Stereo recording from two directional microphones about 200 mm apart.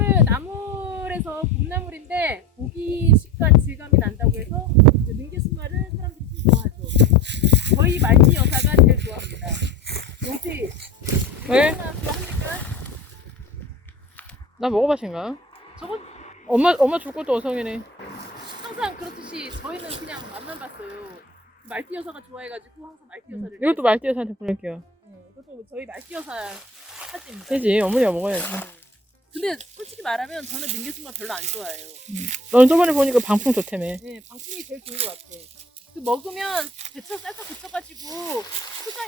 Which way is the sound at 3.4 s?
10° right (ahead or behind).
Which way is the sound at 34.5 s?
30° right (ahead or behind).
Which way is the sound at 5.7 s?
60° right (ahead or behind).